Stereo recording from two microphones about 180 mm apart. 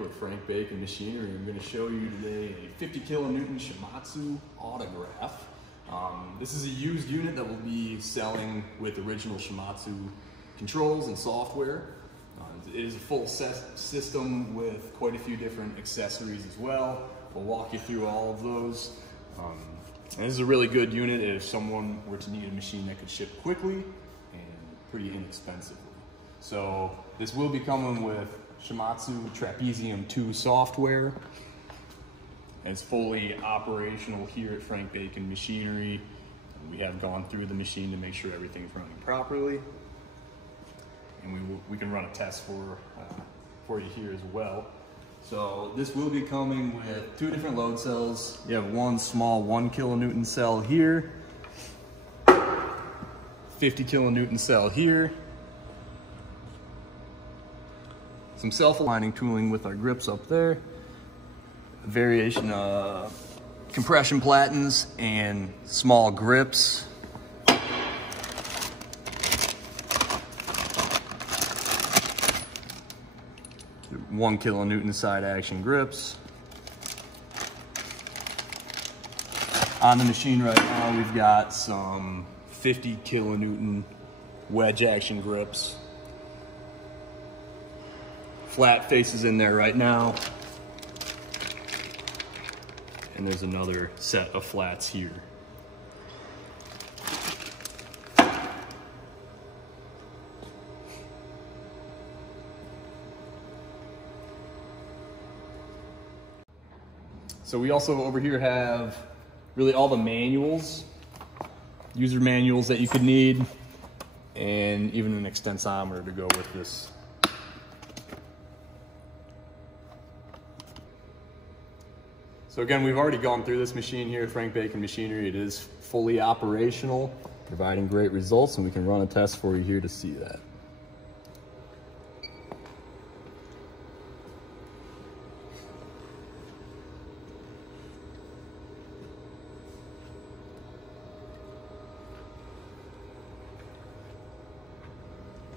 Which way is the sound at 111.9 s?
40° right (ahead or behind).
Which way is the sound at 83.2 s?
40° right (ahead or behind).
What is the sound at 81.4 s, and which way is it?
Music, 35° right (ahead or behind).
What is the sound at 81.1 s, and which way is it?
Speech, 20° right (ahead or behind).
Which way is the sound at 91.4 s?
60° right (ahead or behind).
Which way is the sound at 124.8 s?
Centre (ahead or behind).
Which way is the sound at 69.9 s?
20° right (ahead or behind).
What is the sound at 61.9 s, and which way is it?
Speech, centre (ahead or behind).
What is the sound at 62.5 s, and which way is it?
Speech, 5° right (ahead or behind).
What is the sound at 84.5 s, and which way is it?
Speech, 45° right (ahead or behind).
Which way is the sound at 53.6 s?
55° right (ahead or behind).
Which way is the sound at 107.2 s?
Centre (ahead or behind).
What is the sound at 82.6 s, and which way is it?
Speech, 45° right (ahead or behind).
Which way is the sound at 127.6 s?
25° left (ahead or behind).